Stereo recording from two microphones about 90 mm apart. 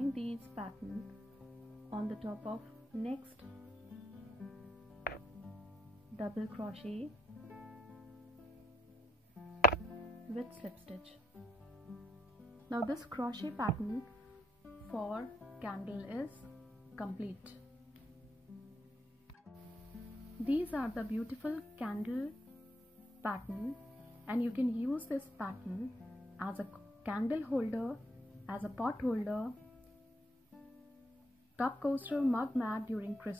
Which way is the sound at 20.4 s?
15° right (ahead or behind).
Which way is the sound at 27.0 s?
20° right (ahead or behind).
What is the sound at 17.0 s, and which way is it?
A woman's voice, 15° right (ahead or behind).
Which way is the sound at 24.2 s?
20° right (ahead or behind).